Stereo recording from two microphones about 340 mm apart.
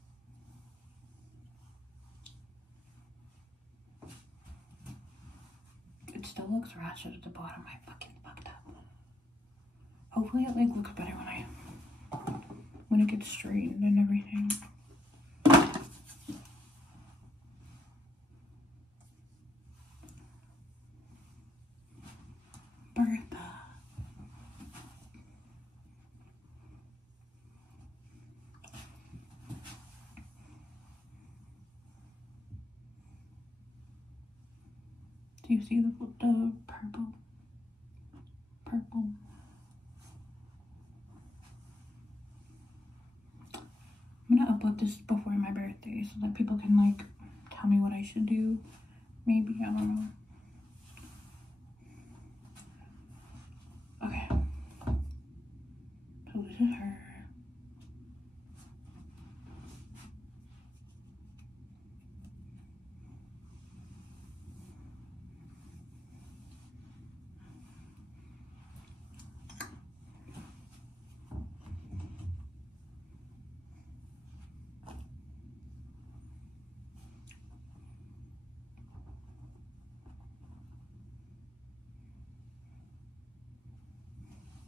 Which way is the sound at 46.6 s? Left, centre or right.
Right.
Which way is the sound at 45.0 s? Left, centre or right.
Right.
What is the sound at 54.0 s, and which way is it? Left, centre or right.
Music, right.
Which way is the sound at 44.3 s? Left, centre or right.
Right.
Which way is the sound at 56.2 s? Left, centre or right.
Right.